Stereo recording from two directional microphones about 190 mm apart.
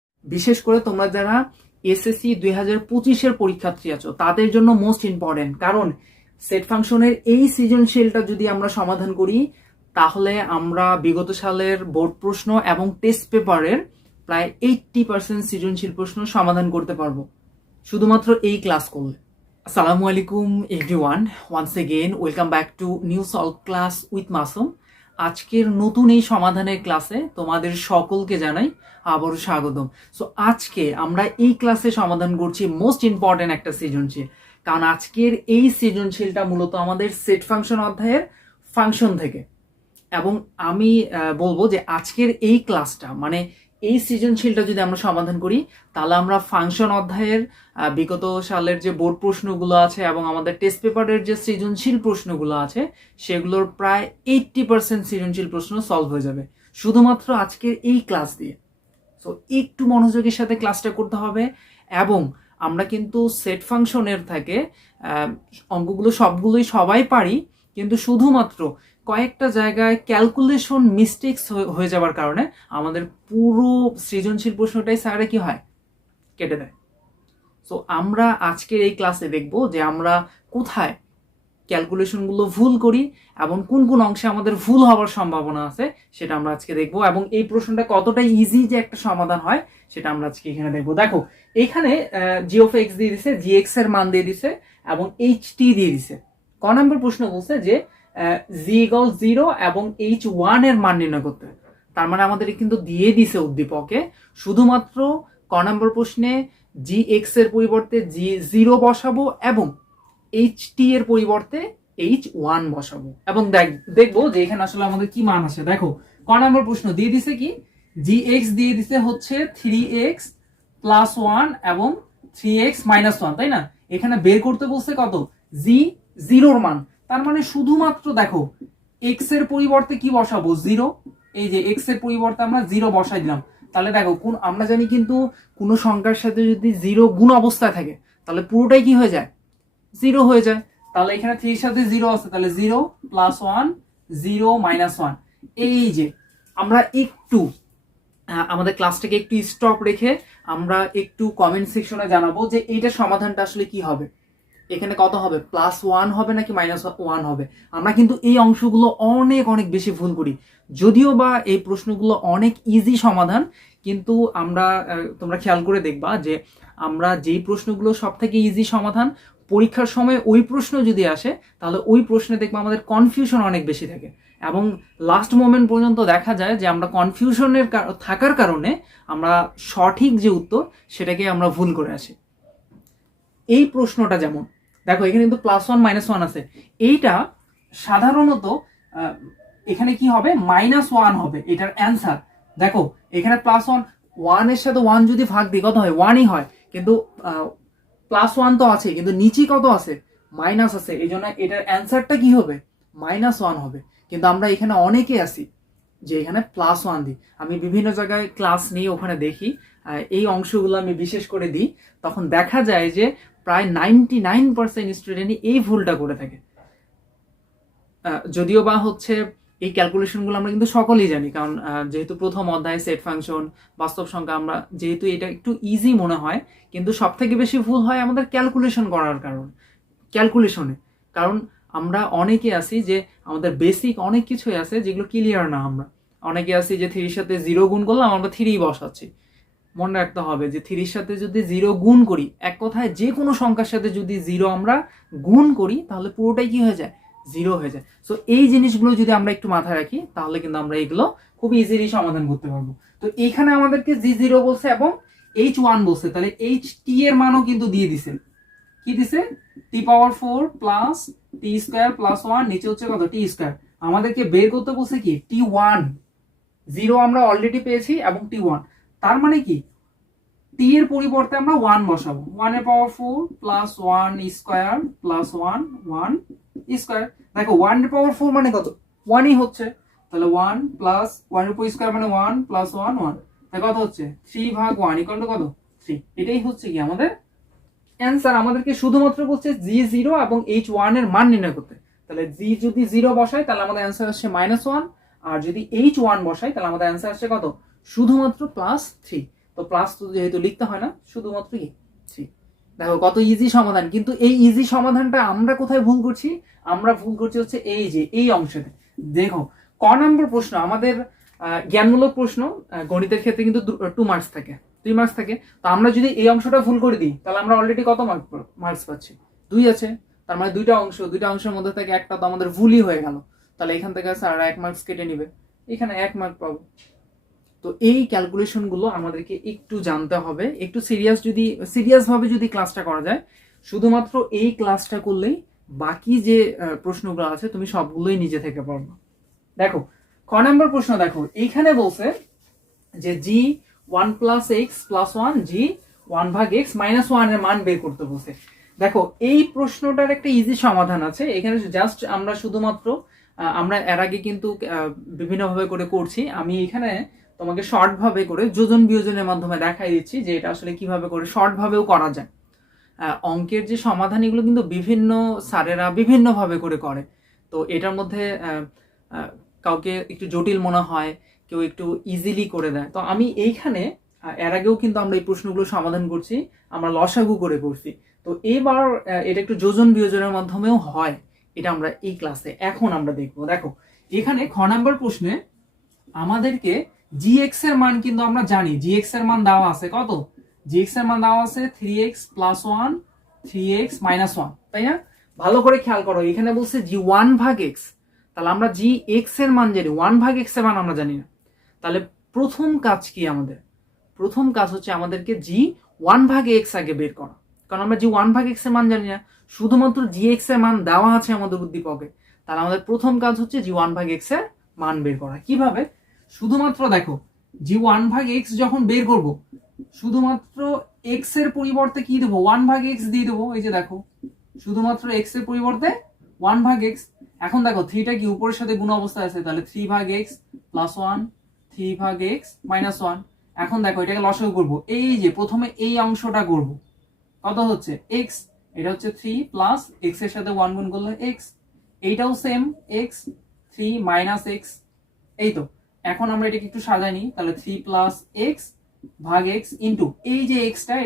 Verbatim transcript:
বিশেষ করে তোমরা যারা এসএসসি দুই হাজার পঁচিশের পরীক্ষার্থী আছো তাদের জন্য মোস্ট ইম্পর্টেন্ট, কারণ সেট ফাংশনের এই সৃজনশীলটা যদি আমরা সমাধান করি তাহলে আমরা বিগত সালের বোর্ড প্রশ্ন এবং টেস্ট পেপারের প্রায় এইট্টি পার্সেন্ট সৃজনশীল প্রশ্ন সমাধান করতে পারবো শুধুমাত্র এই ক্লাস করলে। আসসালামু আলাইকুম everyone, once again welcome back to new solve class with Masum. আজকের নতুন এই সমাধানের ক্লাসে তোমাদের সকলকে জানাই আবারও স্বাগতম। সো আজকে আমরা এই ক্লাসে সমাধান করছি মোস্ট ইম্পর্টেন্ট একটা সৃজনশীল, কারণ আজকের এই সৃজনশীলটা মূলত আমাদের সেট ফাংশন অধ্যায়ের ফাংশন থেকে, এবং আমি বলবো যে আজকের এই ক্লাসটা মানে এই সৃজনশীলটা যদি আমরা সমাধান করি তাহলে আমরা ফাংশন অধ্যায়ের বিগত সালের যে বোর্ড প্রশ্নগুলো আছে এবং আমাদের টেস্ট পেপারের যে সৃজনশীল প্রশ্নগুলো আছে সেগুলোর প্রায় এইট্টি পার্সেন্ট সৃজনশীল প্রশ্ন সলভ হয়ে যাবে শুধুমাত্র আজকের এই ক্লাস দিয়ে। সো একটু মনোযোগের সাথে ক্লাসটা করতে হবে, এবং আমরা কিন্তু সেট ফাংশনের থেকে অঙ্কগুলো সবগুলোই সবাই পারি, কিন্তু শুধুমাত্র কয়েকটা জায়গায় ক্যালকুলেশন মিস্টেকস হয়ে যাওয়ার কারণে আমাদের পুরো সৃজনশীল প্রশ্নটাই স্যারে কি হয় কেটে দেয়। সো আমরা আজকের এই ক্লাসে দেখব যে আমরা কোথায় ক্যালকুলেশনগুলো ভুল করি এবং কোন কোন অংশে আমাদের ভুল হওয়ার সম্ভাবনা আছে সেটা আমরা আজকে দেখব, এবং এই প্রশ্নটা কতটা ইজি যে একটা সমাধান হয় সেটা আমরা আজকে এখানে দেখবো। দেখো এখানে জি অফ এক্স দিয়ে দিছে, জি এক্স এর মান দিয়ে দিছে এবং এইচ টি দিয়ে দিছে। ক নম্বর প্রশ্ন বলছে যে জি ইকুয়াল জিরো এবং এইচ ওয়ান এর মান নির্ণয় করতে। তার মানে আমাদের কিন্তু দিয়ে দিছে উদ্দীপকে, শুধুমাত্র ক নম্বর প্রশ্নে জি এক্স এর পরিবর্তে জি জিরো বসাবো এবং এইচ টি এর পরিবর্তে এইচ ওয়ান বসাবো, এবং দেখবো যে এখানে আসলে আমাদের কি মান আসে। দেখো ক নম্বর প্রশ্ন দিয়ে দিছে কি, জি এক্স দিয়ে দিছে হচ্ছে থ্রি এক্স প্লাস ওয়ান এবং থ্রি এক্স মাইনাস ওয়ান, তাই না? এখানে বের করতে বলছে কত, জি জিরোর মান। তার মানে শুধুমাত্র দেখো এক্স এর পরিবর্তে কি বসাবো, জিরো। এই যে এক্স এর পরিবর্তে আমরা জিরো বসাই দিলাম। তাহলে দেখো কোন আমরা জানি কিন্তু কোনো সংখ্যার সাথে যদি জিরো গুণ অবস্থায় থাকে তাহলে পুরোটাই কি হয়ে যায়, জিরো হয়ে যায়। তাহলে এখানে থ্রির সাথে জিরো আছে, তাহলে zero plus one, zero minus one. এই যে আমরা একটু আমাদের ক্লাসটাকে একটু স্টপ রেখে আমরা একটু কমেন্ট সেকশনে জানাবো যে এইটা সমাধানটা আসলে কি হবে, এখানে কত হবে, প্লাস ওয়ান হবে নাকি মাইনাস ওয়ান হবে। আমরা কিন্তু এই অংশগুলো অনেক অনেক বেশি ভুল করি, যদিও বা এই প্রশ্নগুলো অনেক ইজি সমাধান, কিন্তু আমরা তোমরা খেয়াল করে দেখবা যে আমরা যেই প্রশ্নগুলো সব থেকে ইজি সমাধান পরীক্ষার সময় ওই প্রশ্ন যদি আসে তাহলে ওই প্রশ্নে দেখবো আমাদের কনফিউশন অনেক বেশি থাকে, এবং লাস্ট মোমেন্ট পর্যন্ত দেখা যায় যে আমরা কনফিউশনের থাকার কারণে আমরা সঠিক যে উত্তর সেটাকে আমরা ভুল করে আসি। এই প্রশ্নটা যেমন দেখো এখানে কিন্তু প্লাস ওয়ান মাইনাস ওয়ান আছে, এইটা সাধারণত এখানে কি হবে, মাইনাস ওয়ান হবে এটার অ্যান্সার। দেখো এখানে প্লাস ওয়ান ওয়ানের সাথে ওয়ান যদি ভাগ দিই কত হয়, ওয়ানই হয়, কিন্তু প্লাস ওয়ান তো আছে কিন্তু নিচে কত আছে, মাইনাস আছে, এই জন্য এটার অ্যান্সারটা কি হবে, মাইনাস ওয়ান হবে। কিন্তু আমরা এখানে অনেকে আছি যে এখানে প্লাস ওয়ান দিই। আমি বিভিন্ন জায়গায় ক্লাস নিয়ে ওখানে দেখি এই অংশগুলো আমি বিশেষ করে দিই, তখন দেখা যায় যে প্রায় নাইনটি নাইন পার্সেন্ট স্টুডেন্টই এই ভুলটা করে থাকে। যদিও বা হচ্ছে এই ক্যালকুলেশনগুলো আমরা কিন্তু সকলেই জানি, কারণ যেহেতু প্রথম অধ্যায় সেট ফাংশন বাস্তব সংখ্যা, আমরা যেহেতু এটা একটু ইজি মনে হয়, কিন্তু সব থেকে বেশি ভুল হয় আমাদের ক্যালকুলেশন করার কারণ, ক্যালকুলেশনে। কারণ আমরা অনেকে আছি যে আমাদের বেসিক অনেক কিছুই আছে যেগুলো ক্লিয়ার না। আমরা অনেকে আছি যে থ্রির সাথে জিরো গুণ করলাম আমরা থ্রি বসাচ্ছি। মনে রাখতে হবে যে থ্রির সাথে যদি জিরো গুণ করি, এক কথায় যে কোনো সংখ্যার সাথে যদি জিরো আমরা গুণ করি তাহলে পুরোটাই কি হয়ে যায়, জিরো হয়ে যায়। সো এই জিনিসগুলো যদি আমরা একটু মাথায় রাখি তাহলে কিন্তু আমরা এগুলো খুব ইজিলি সমাধান করতে পারবো। তো এইখানে আমাদেরকে জি জিরো বলছে এবং এইচ ওয়ান বলছে, তাহলে এইচ টি এর মানও কিন্তু দিয়ে দিছে। কি দিছে, টি পাওয়ার ফোর প্লাস টি স্কোয়ার প্লাস ওয়ান, নিচে হচ্ছে কত, টি স্কোয়ার। আমাদেরকে বের করতে বলছে কি, টি ওয়ান। জিরো আমরা অলরেডি পেয়েছি এবং টি ওয়ান, তার মানে কি টি এর পরিবর্তে আমরা ওয়ান বসাবো। ওয়ান এর power four plus one square plus one one square. দেখো ওয়ান এর পাওয়ার ফোর মানে কত, ওয়ানই হচ্ছে, তাহলে ওয়ান প্লাস ওয়ান এর উপর স্কোয়ার মানে ওয়ান প্লাস ওয়ান ওয়ান, তাই কত হচ্ছে থ্রি ভাগ ওয়ান ইকুয়াল টু কত, থ্রি। এটাই হচ্ছে কি আমাদের অ্যান্সার। আমাদেরকে শুধুমাত্র বলছে জি জিরো এবং এইচ ওয়ান এর মান নির্ণয় করতে। তাহলে জি যদি জিরো বসাই তাহলে আমাদের অ্যান্সার আসছে মাইনাস ওয়ান, আর যদি এইচ ওয়ান বসাই তাহলে আমাদের অ্যান্সার আসছে কত, শুধুমাত্র প্লাস থ্রি। তো প্লাস তো যেহেতু লিখতে হয় না, শুধুমাত্র কি থ্রি। দেখো কত ইজি সমাধান। কিন্তু এই ইজি সমাধানটা আমরা কোথায় ভুল করছি, আমরা ভুল করছি হচ্ছে এই যে এই অংশতে। দেখো ক নম্বর প্রশ্ন আমাদের জ্ঞানমূলক প্রশ্ন, গণিতের ক্ষেত্রে কিন্তু টু মার্কস থাকে, দুই মার্কস থাকে। তো আমরা যদি এই অংশটা ভুল করে দিই তাহলে আমরা অলরেডি কত মার্ক মার্কস পাচ্ছি, দুই আছে। তার মানে দুইটা অংশ, দুইটা অংশের মধ্যে থেকে একটা তো আমাদের ভুলই হয়ে গেল। তাহলে এখান থেকে স্যার এক মার্কস কেটে নিবে, এখানে এক মার্ক পাবো। তো এই ক্যালকুলেশন গুলো আমাদেরকে একটু জানতে হবে, একটু সিরিয়াস যদি সিরিয়াস ভাবে যদি ক্লাসটা করা যায়, শুধুমাত্র এই ক্লাসটা করলেই বাকি যে প্রশ্নগুলো আছে তুমি সবগুলোই নিজে থেকে পারবে। দেখো ক নম্বর প্রশ্ন, দেখো এইখানে বলছে যে জি one plus x plus one জি ওয়ান ভাগ এক্স মাইনাস ওয়ান এর মান বের করতে বলছে। দেখো এই প্রশ্নটার একটা ইজি সমাধান আছে। এখানে জাস্ট আমরা শুধুমাত্র আমরা এর আগে কিন্তু বিভিন্নভাবে করে করছি, আমি এখানে তোমাকে শর্ট ভাবে করে যোজন বিয়োজনের মাধ্যমে দেখাই দিচ্ছি যে এটা আসলে কিভাবে করে শর্ট ভাবেও করা যায়। অঙ্কের যে সমাধান এগুলো কিন্তু বিভিন্ন স্যারেরা বিভিন্ন ভাবে করে করে। তো এটার মধ্যে কাউকে একটু জটিল মনে হয়, কেউ একটু ইজিলি করে দেয়। তো আমি এইখানে এর আগেও কিন্তু আমরা এই প্রশ্নগুলো সমাধান করছি, আমরা লসাগু করে করছি। তো এবার এটা একটু যোজন বিয়োজনের মাধ্যমেও হয়, এটা আমরা এই ক্লাসে এখন আমরা দেখবো। দেখো এখানে খ নাম্বার প্রশ্নে আমাদেরকে জি এক্স এর মান কিন্তু আমরা জানি, জি এক্স এর মান দেওয়া আছে কত, জি এক্স এর মান দেওয়া আছে three x plus one three x minus one, তাই না? ভালো করে খেয়াল করো, এখানে বলছে জি ওয়ান ভাগ এক্স, তাহলে আমরা জি এক্স এর মান জানি, ওয়ান ভাগ এক্স এর মান আমরা জানি না। তাহলে প্রথম কাজ কি আমাদের, প্রথম কাজ হচ্ছে আমাদেরকে জি ওয়ান ভাগ এক্স আগে বের করা, কারণ আমরা জি ওয়ান ভাগ এক্স এর মান জানি না, শুধুমাত্র জি এক্স এর মান দেওয়া আছে আমাদের উদ্দীপকে। তাহলে আমাদের প্রথম কাজ হচ্ছে জি ওয়ান ভাগ এক্স এর মান বের করা। কিভাবে? শুধুমাত্র দেখো জি ওয়ান ভাগ এক্স যখন বের করব, শুধুমাত্র এক্স এর পরিবর্তে কি দেবো, ওয়ান ভাগ এক্স দিয়ে দেবো। এই যে দেখো শুধুমাত্র এক্স এর পরিবর্তে ওয়ান ভাগ এক্স। এখন দেখো থ্রিটা কি উপরের সাথে গুণ অবস্থায় আছে, তাহলে থ্রি ভাগ এক্স প্লাস ওয়ান থ্রি ভাগ এক্স মাইনাস ওয়ান। এখন দেখো এটাকে লসাগু করবো, এই যে প্রথমে এই অংশটা করব, কত হচ্ছে এক্স, এটা হচ্ছে থ্রি প্লাস এক্স এর সাথে ওয়ান গুণ করলে এক্স, এইটাও same x three minus x. এই তো এখন আমরা এটাকে একটু সাজাই নিই, তাহলে থ্রি প্লাস এক্স ভাগ এক্স ইন্টু এই যে এক্সটা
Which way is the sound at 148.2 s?
5° left (ahead or behind).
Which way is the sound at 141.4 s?
15° left (ahead or behind).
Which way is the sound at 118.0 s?
20° left (ahead or behind).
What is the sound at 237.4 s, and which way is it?
Speech, 5° left (ahead or behind).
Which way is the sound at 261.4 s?
15° left (ahead or behind).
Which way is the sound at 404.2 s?
5° left (ahead or behind).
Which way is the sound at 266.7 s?
5° left (ahead or behind).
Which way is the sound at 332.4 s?
10° left (ahead or behind).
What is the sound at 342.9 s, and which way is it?
Speech, 10° left (ahead or behind).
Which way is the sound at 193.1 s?
15° left (ahead or behind).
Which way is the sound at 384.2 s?
20° left (ahead or behind).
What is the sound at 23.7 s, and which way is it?
Speech, centre (ahead or behind).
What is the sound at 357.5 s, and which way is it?
Speech, 10° left (ahead or behind).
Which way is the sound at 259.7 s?
15° left (ahead or behind).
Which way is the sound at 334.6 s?
10° left (ahead or behind).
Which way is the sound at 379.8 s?
10° left (ahead or behind).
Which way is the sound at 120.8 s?
20° left (ahead or behind).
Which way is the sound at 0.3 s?
15° left (ahead or behind).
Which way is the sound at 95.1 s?
5° left (ahead or behind).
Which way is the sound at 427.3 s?
15° left (ahead or behind).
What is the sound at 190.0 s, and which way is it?
Speech, 15° left (ahead or behind).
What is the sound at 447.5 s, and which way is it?
Speech, 15° left (ahead or behind).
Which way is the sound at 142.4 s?
15° left (ahead or behind).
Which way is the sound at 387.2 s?
15° left (ahead or behind).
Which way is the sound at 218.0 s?
5° left (ahead or behind).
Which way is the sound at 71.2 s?
Centre (ahead or behind).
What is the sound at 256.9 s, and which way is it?
A woman's voice, 20° left (ahead or behind).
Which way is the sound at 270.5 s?
15° left (ahead or behind).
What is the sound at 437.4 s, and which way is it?
Speech, 15° left (ahead or behind).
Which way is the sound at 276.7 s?
15° left (ahead or behind).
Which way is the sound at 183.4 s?
5° left (ahead or behind).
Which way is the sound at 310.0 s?
10° left (ahead or behind).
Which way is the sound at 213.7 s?
5° left (ahead or behind).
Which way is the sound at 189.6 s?
15° left (ahead or behind).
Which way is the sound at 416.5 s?
20° left (ahead or behind).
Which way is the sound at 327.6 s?
20° left (ahead or behind).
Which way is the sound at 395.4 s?
10° left (ahead or behind).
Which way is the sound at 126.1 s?
10° left (ahead or behind).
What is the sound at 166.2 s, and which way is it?
Speech, centre (ahead or behind).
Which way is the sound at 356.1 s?
Centre (ahead or behind).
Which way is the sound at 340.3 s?
15° left (ahead or behind).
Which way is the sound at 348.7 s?
Centre (ahead or behind).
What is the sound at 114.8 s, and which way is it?
Speech, 25° left (ahead or behind).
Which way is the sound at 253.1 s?
15° left (ahead or behind).